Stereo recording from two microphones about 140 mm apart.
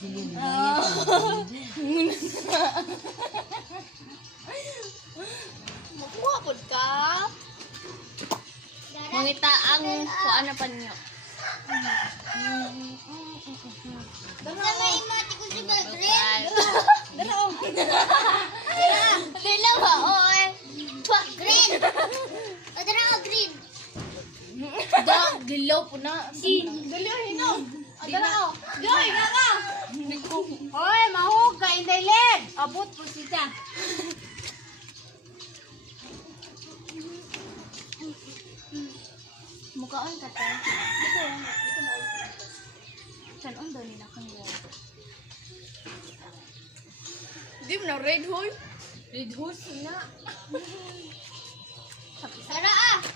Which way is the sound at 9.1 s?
15° right (ahead or behind).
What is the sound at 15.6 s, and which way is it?
Children playing, 60° left (ahead or behind).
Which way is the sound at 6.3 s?
45° left (ahead or behind).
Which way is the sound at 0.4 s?
40° left (ahead or behind).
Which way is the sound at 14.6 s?
40° left (ahead or behind).